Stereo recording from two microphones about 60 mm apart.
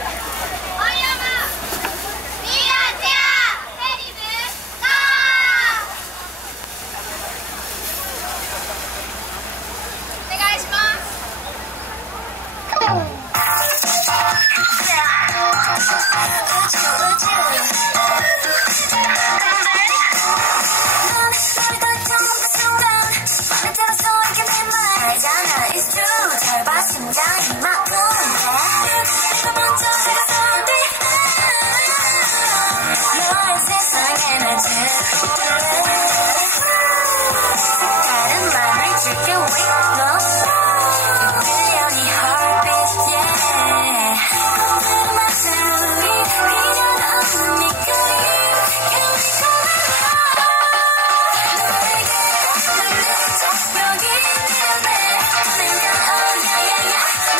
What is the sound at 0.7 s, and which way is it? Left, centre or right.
Children playing, centre.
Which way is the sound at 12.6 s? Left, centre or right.
Right.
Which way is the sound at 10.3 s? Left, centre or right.
Centre.